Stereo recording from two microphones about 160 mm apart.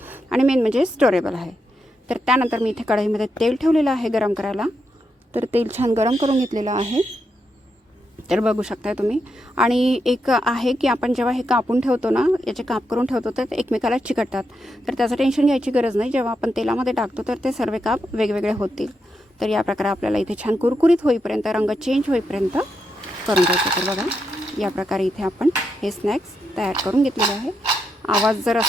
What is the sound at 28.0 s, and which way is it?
Speech, 5° right (ahead or behind).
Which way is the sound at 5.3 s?
10° right (ahead or behind).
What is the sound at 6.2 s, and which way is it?
Speech, 50° right (ahead or behind).